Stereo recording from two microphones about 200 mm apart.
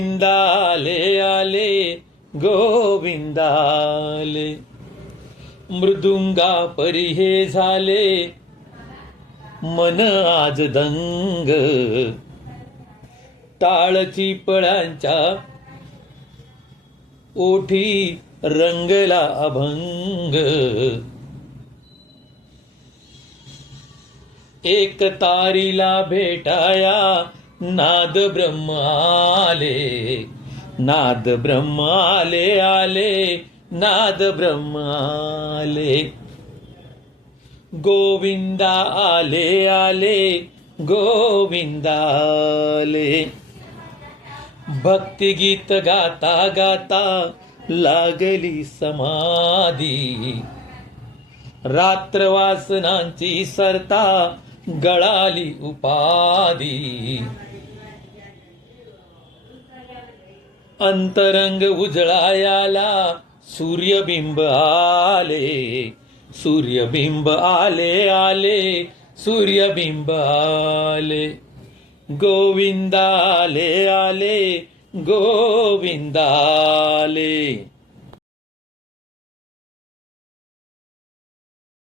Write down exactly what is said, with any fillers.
गोविंदाले आले गोविंदाले मृदुंगा परी हे झाले मन आज दंग टाळची पळांच्या ओठी रंगला अभंग एक तारीला भेटाया नाद ब्रह्म आले नाद ब्रह्म आले आले नाद ब्रह्म आले गोविंदा आले आले गोविंदाले भक्ति गीत गाता गाता लागली समाधी रात्र वासनांची सरता गळाली उपाधी अंतरंग उजळायाला सूर्यबिंब आले सूर्यबिंब आले आले सूर्यबिंब आले गोविंदाले आले गोविंदाले।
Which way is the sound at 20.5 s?
35° left (ahead or behind).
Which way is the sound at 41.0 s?
30° left (ahead or behind).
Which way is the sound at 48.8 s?
35° left (ahead or behind).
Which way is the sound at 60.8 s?
25° left (ahead or behind).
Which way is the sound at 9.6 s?
30° left (ahead or behind).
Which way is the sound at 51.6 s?
20° left (ahead or behind).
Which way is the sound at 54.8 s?
25° left (ahead or behind).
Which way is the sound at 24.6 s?
35° left (ahead or behind).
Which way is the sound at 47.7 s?
20° left (ahead or behind).